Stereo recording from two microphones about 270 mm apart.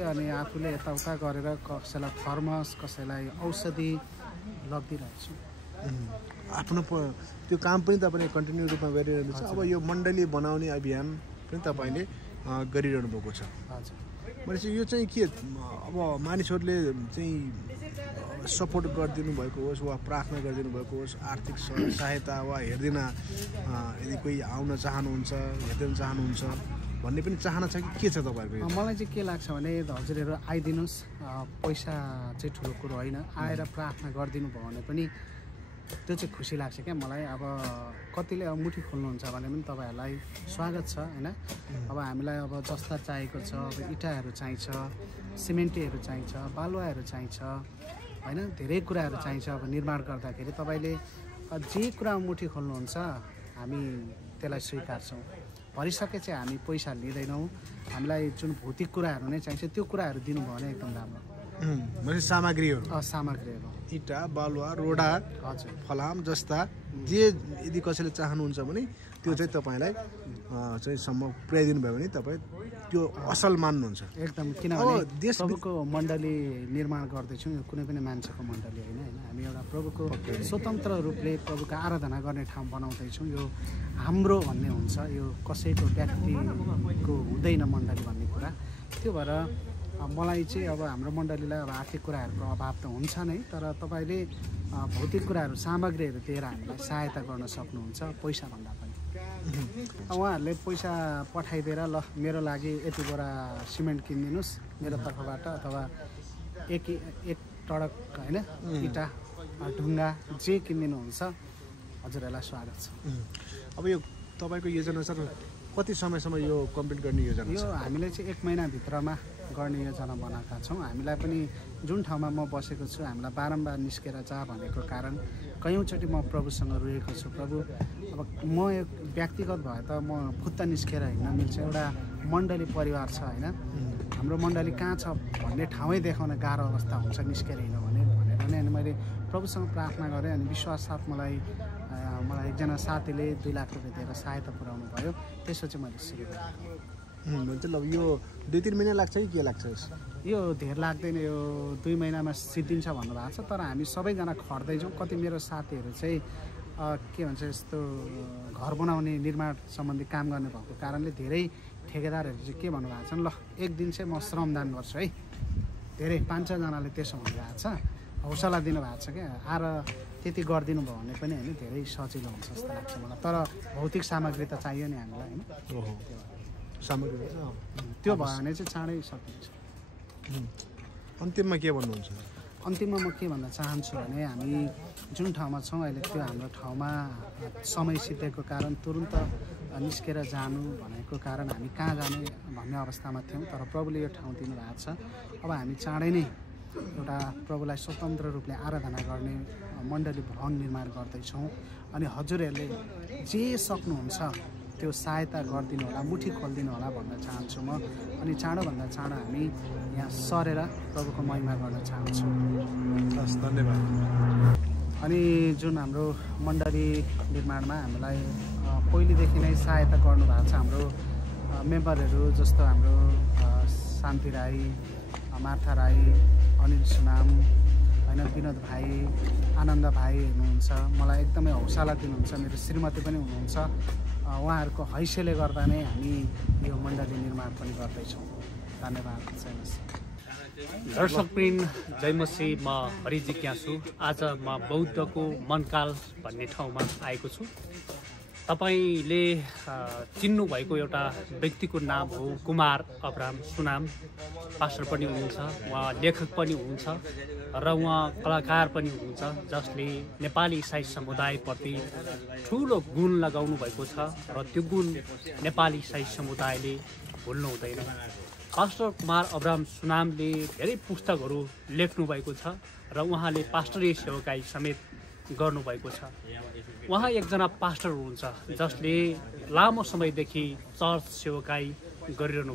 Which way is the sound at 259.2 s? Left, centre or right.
Centre.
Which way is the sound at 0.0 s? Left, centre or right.
Centre.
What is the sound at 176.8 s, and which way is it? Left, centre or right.
Speech, centre.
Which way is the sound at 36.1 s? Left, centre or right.
Centre.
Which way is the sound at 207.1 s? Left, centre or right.
Centre.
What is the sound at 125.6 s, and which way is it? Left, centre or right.
Speech, centre.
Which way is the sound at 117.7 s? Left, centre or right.
Centre.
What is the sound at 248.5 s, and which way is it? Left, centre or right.
A man's voice, centre.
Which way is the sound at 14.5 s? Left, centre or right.
Centre.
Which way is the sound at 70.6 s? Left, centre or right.
Centre.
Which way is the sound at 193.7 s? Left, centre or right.
Centre.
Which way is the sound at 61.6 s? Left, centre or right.
Centre.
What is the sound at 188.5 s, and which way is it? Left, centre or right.
Speech, centre.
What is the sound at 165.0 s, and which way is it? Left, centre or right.
Speech, centre.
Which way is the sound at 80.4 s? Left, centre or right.
Centre.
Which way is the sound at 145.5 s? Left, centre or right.
Centre.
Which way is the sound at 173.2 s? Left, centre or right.
Centre.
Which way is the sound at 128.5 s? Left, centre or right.
Centre.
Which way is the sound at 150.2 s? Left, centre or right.
Centre.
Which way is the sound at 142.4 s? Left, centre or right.
Centre.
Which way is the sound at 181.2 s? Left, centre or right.
Centre.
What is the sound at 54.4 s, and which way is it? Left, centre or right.
Speech, centre.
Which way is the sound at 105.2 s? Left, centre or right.
Centre.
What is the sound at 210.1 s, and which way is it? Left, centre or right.
Speech, centre.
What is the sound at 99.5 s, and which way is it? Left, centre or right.
Speech, centre.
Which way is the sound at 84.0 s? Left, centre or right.
Centre.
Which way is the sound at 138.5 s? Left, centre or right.
Centre.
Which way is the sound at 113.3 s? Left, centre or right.
Centre.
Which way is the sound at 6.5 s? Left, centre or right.
Centre.